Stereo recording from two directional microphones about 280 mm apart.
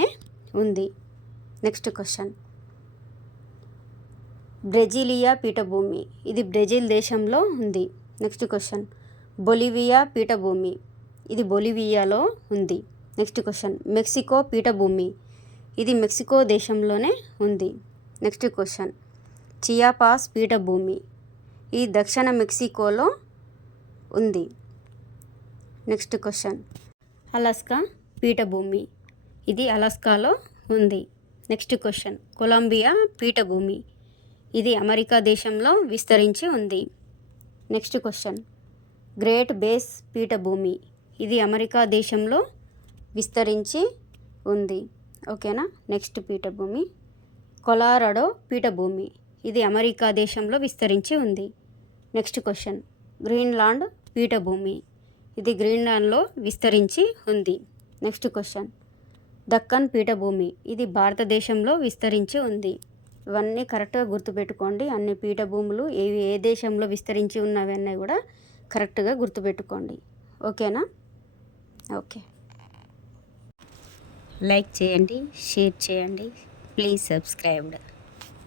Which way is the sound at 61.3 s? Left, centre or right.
Left.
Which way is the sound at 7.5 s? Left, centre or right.
Left.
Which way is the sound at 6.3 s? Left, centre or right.
Left.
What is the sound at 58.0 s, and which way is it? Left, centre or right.
A woman's voice, centre.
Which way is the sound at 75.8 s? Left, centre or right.
Left.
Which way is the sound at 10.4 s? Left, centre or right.
Centre.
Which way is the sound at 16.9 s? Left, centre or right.
Left.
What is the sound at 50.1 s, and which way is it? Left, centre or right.
A woman's voice, left.